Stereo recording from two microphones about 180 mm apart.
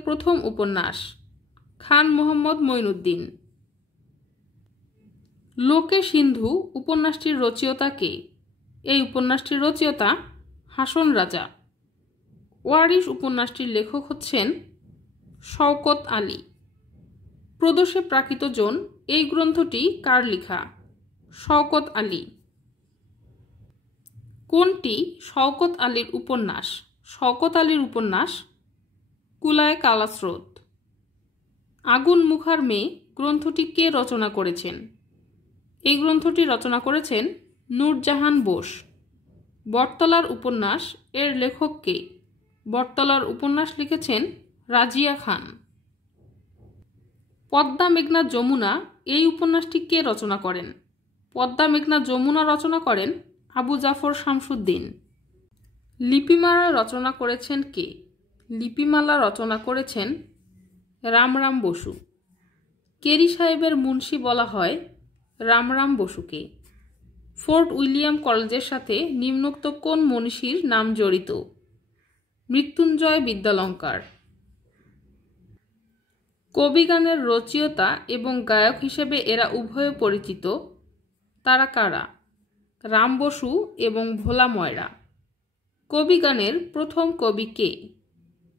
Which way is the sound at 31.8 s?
35° left (ahead or behind).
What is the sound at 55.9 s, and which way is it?
A woman's voice, 25° left (ahead or behind).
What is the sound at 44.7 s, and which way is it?
Speech, 35° left (ahead or behind).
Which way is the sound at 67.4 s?
35° left (ahead or behind).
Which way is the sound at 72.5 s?
30° left (ahead or behind).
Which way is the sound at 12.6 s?
30° left (ahead or behind).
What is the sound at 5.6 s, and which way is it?
Speech, 30° left (ahead or behind).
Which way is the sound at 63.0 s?
30° left (ahead or behind).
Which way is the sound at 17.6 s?
30° left (ahead or behind).